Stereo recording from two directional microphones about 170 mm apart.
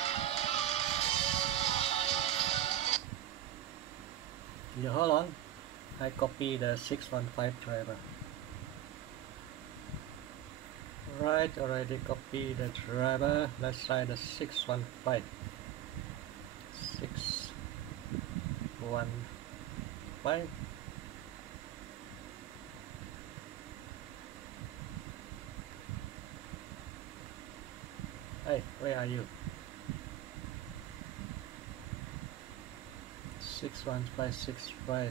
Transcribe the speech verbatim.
Yeah, hold on. I copy the six one five driver. Right, already copy the driver. Let's try the six one five. six one five. Hey, where are you? six one five six five.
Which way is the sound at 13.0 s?
30° left (ahead or behind).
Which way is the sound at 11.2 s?
25° left (ahead or behind).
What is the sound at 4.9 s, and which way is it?
Speech, 25° left (ahead or behind).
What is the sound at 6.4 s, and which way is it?
Speech, 25° left (ahead or behind).